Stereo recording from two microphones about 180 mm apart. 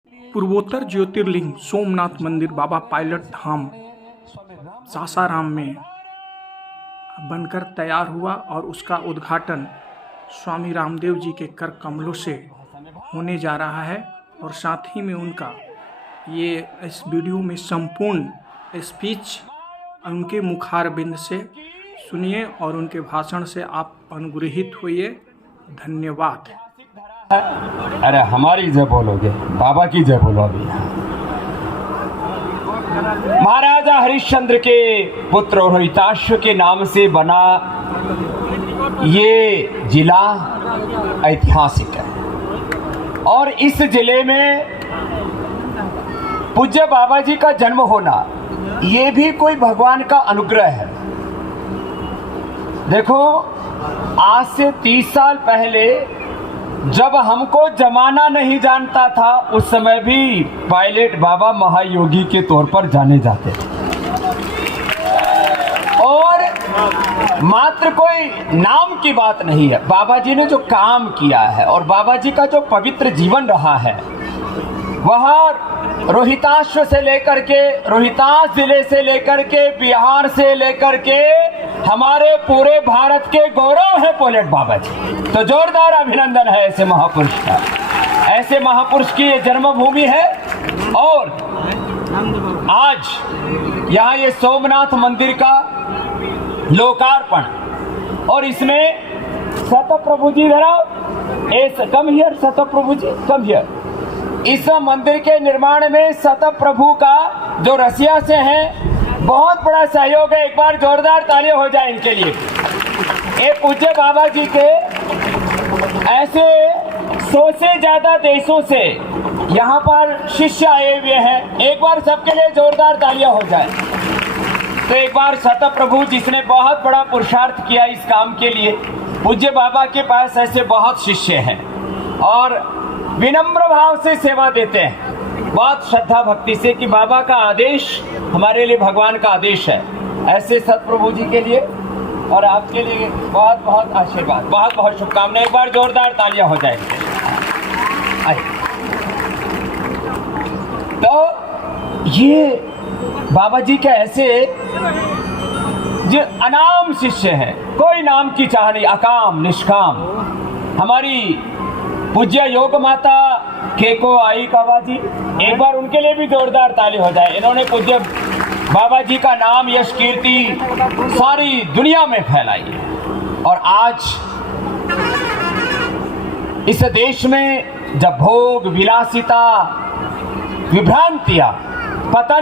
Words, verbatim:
पूर्वोत्तर ज्योतिर्लिंग सोमनाथ मंदिर बाबा पायलट धाम सासाराम में बनकर तैयार हुआ और उसका उद्घाटन स्वामी रामदेव जी के कर कमलों से होने जा रहा है। और साथ ही में उनका ये इस वीडियो में संपूर्ण स्पीच उनके मुखारबिंद से सुनिए और उनके भाषण से आप अनुग्रहित होइए। धन्यवाद। अरे हमारी जय बोलोगे, बाबा की जय बोलो। अभी महाराजा हरिश्चंद्र के पुत्र और रोहिताश्व के नाम से बना ये जिला ऐतिहासिक है और इस जिले में पूज्य बाबा जी का जन्म होना ये भी कोई भगवान का अनुग्रह है। देखो, आज से तीस साल पहले जब हमको जमाना नहीं जानता था, उस समय भी पायलट बाबा महायोगी के तौर पर जाने जाते थे और मात्र कोई नाम की बात नहीं है। बाबा जी ने जो काम किया है और बाबा जी का जो पवित्र जीवन रहा है, वह रोहिताश्व से लेकर के, रोहितास जिले से लेकर के, बिहार से लेकर के हमारे पूरे भारत के गौरव है पायलट बाबा जी। तो जोरदार अभिनंदन है ऐसे महापुरुष का। ऐसे महापुरुष की ये जन्मभूमि है और आज यहाँ ये सोमनाथ मंदिर का लोकार्पण और इसमें सतप्रभु जी जरा come here सतप्रभु ji come here इस मंदिर के निर्माण में सतप्रभु का जो रसिया से हैं बहुत बड़ा सहयोग है। एक बार जोरदार तालियां हो जाए इनके लिए। ये पूज्य बाबा जी के ऐसे सौ से ज्यादा देशों से यहाँ पर शिष्य आए हुए हैं। एक बार सबके लिए जोरदार तालियां हो जाए। तो एक बार सतप्रभु जिसने बहुत बड़ा पुरुषार्थ किया इस काम के लिए, पूज्य बाबा के पास ऐसे बहुत शिष्य हैं और विनम्र भाव से सेवा देते हैं, बहुत श्रद्धा भक्ति से कि बाबा का आदेश हमारे लिए भगवान का आदेश है। ऐसे सतप्रभु जी के लिए और आपके लिए बहुत बहुत आशीर्वाद, बहुत बहुत शुभकामनाएं। एक बार जोरदार तालियां हो जाएंगे। तो ये बाबा जी के ऐसे जो अनाम शिष्य हैं, कोई नाम की चाह नहीं, अकाम निष्काम। हमारी पूज्य योग माता केको आई काबा जी, एक बार उनके लिए भी जोरदार ताली हो जाए। इन्होंने पूज्य बाबा जी का नाम यश कीर्ति सारी दुनिया में फैलाई है और आज इस देश में जब भोग विलासिता विभ्रांतियां पतन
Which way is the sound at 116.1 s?
30° right (ahead or behind).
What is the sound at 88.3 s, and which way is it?
A man's voice, 30° right (ahead or behind).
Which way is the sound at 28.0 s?
30° right (ahead or behind).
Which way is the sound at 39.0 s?
30° right (ahead or behind).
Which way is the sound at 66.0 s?
25° right (ahead or behind).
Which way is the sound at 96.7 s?
30° right (ahead or behind).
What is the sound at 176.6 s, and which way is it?
Speech, 25° right (ahead or behind).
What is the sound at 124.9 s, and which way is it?
A man's voice, 25° right (ahead or behind).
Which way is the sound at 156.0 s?
25° right (ahead or behind).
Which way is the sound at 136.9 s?
35° right (ahead or behind).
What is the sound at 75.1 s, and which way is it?
A man's voice, 25° right (ahead or behind).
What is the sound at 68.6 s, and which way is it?
A man's voice, 30° right (ahead or behind).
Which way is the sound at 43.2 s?
25° right (ahead or behind).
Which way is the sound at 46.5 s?
25° right (ahead or behind).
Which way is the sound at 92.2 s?
30° right (ahead or behind).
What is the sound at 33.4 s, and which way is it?
A man's voice, 25° right (ahead or behind).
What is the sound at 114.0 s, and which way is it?
Speech, 20° right (ahead or behind).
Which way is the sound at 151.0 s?
35° right (ahead or behind).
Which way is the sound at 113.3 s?
20° right (ahead or behind).